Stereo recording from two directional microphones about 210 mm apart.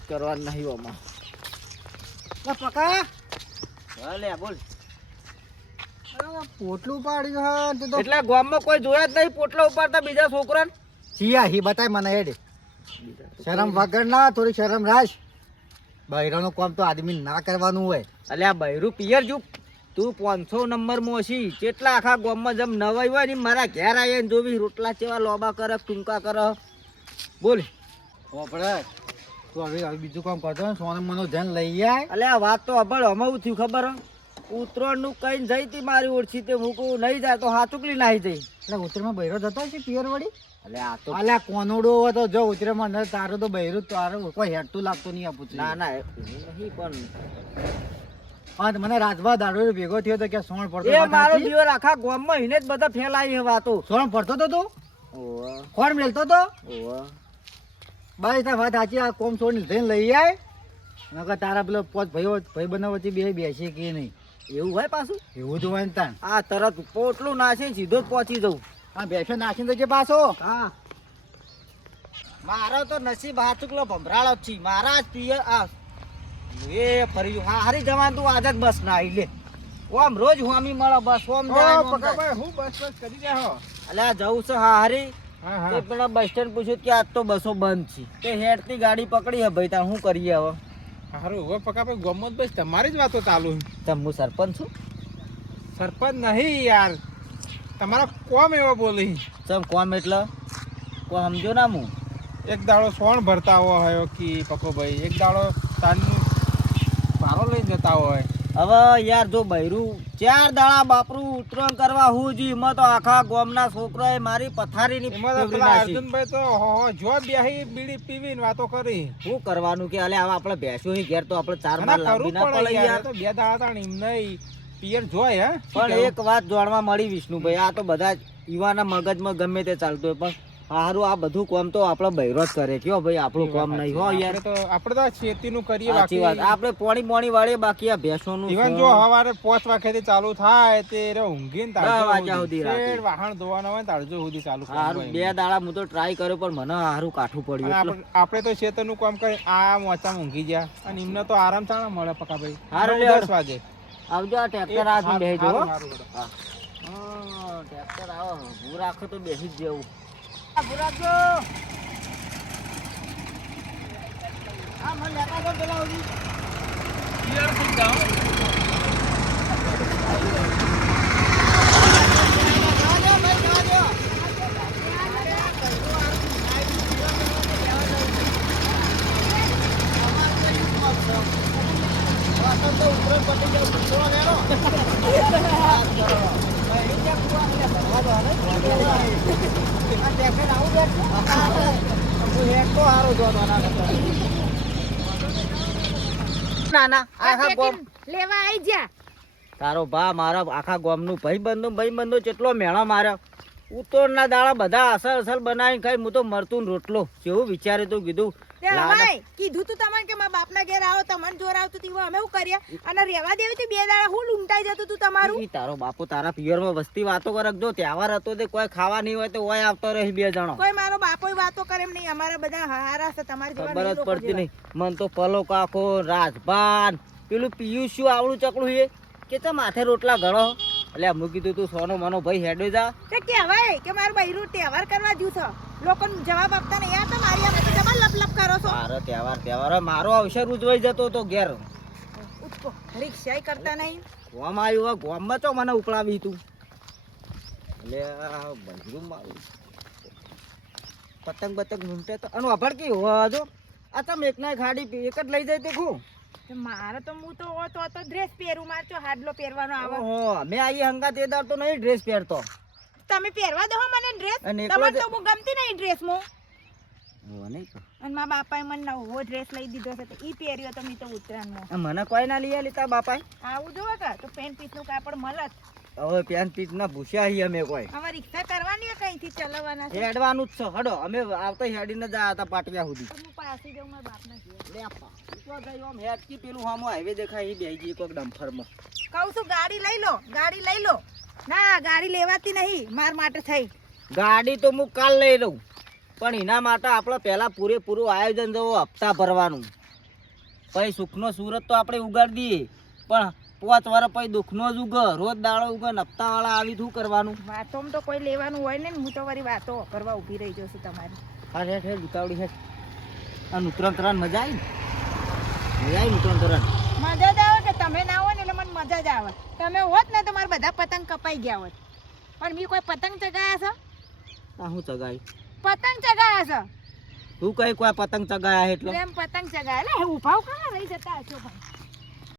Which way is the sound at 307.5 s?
10° left (ahead or behind).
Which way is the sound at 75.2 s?
50° right (ahead or behind).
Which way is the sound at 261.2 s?
10° right (ahead or behind).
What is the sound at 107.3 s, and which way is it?
Speech, 50° right (ahead or behind).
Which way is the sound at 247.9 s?
15° right (ahead or behind).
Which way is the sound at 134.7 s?
40° right (ahead or behind).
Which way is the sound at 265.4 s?
30° left (ahead or behind).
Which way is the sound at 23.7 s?
Centre (ahead or behind).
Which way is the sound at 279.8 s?
10° right (ahead or behind).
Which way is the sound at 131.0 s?
30° right (ahead or behind).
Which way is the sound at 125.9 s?
30° right (ahead or behind).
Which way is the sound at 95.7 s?
45° right (ahead or behind).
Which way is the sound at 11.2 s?
10° right (ahead or behind).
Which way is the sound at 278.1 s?
10° left (ahead or behind).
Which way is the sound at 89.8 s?
10° right (ahead or behind).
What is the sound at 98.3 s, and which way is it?
Speech, 45° right (ahead or behind).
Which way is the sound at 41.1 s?
5° left (ahead or behind).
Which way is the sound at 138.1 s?
20° right (ahead or behind).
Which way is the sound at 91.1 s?
40° right (ahead or behind).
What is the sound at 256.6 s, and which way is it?
Speech, centre (ahead or behind).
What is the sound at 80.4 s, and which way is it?
Speech, 45° right (ahead or behind).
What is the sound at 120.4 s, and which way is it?
Speech, 30° right (ahead or behind).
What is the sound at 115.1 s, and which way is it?
Speech, 55° right (ahead or behind).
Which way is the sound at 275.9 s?
10° right (ahead or behind).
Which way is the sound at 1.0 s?
30° right (ahead or behind).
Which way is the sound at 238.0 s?
55° right (ahead or behind).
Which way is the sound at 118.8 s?
50° right (ahead or behind).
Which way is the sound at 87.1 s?
5° right (ahead or behind).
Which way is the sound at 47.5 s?
50° right (ahead or behind).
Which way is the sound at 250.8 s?
15° right (ahead or behind).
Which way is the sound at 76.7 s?
50° right (ahead or behind).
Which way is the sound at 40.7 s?
10° right (ahead or behind).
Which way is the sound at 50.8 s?
10° right (ahead or behind).